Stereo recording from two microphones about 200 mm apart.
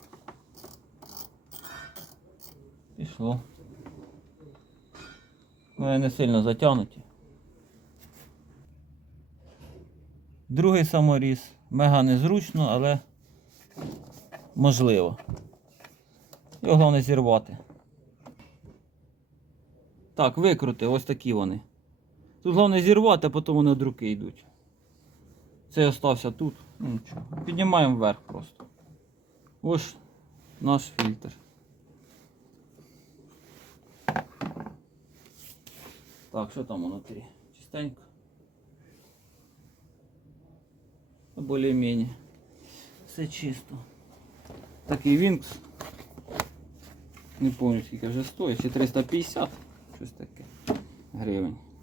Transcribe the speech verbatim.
Пішло. Вони не сильно затягнуті. Другий саморіз. Мега незручно, але можливо. Його головне зірвати. Так, викрути, ось такі вони. Тут головне зірвати, а потім вони від руки йдуть. Цей остався тут. Ну нічого. Піднімаємо вверх просто. Ось наш фільтр. Так, що там внутрі? Чистенько. Более-менее. Все чисто. Такий Вінкс. Не пам'ятаю, скільки вже стоїть. Чи триста п'ятдесят. Щось таке. Гривень.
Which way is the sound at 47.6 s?
25° right (ahead or behind).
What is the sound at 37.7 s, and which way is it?
Speech, 30° right (ahead or behind).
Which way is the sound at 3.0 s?
25° right (ahead or behind).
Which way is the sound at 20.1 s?
30° right (ahead or behind).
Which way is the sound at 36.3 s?
25° right (ahead or behind).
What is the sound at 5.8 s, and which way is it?
Speech, 25° right (ahead or behind).